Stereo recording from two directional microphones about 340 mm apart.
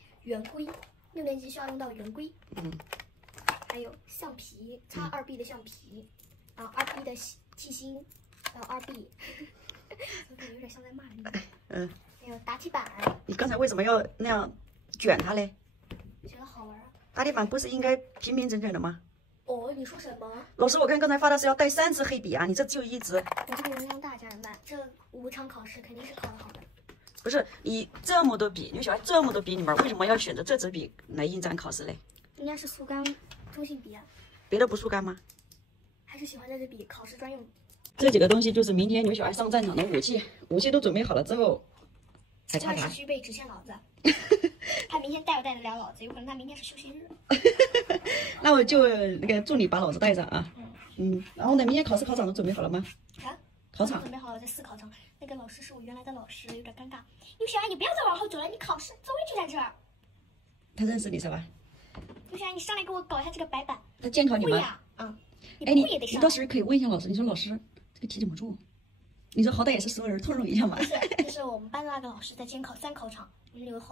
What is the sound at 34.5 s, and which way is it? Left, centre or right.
Speech, centre.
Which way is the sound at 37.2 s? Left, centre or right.
Centre.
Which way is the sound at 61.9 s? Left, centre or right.
Centre.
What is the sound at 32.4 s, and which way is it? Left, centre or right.
Speech, centre.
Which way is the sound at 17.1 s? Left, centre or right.
Centre.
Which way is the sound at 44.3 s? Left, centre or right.
Centre.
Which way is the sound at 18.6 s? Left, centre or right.
Centre.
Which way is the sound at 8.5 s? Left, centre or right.
Centre.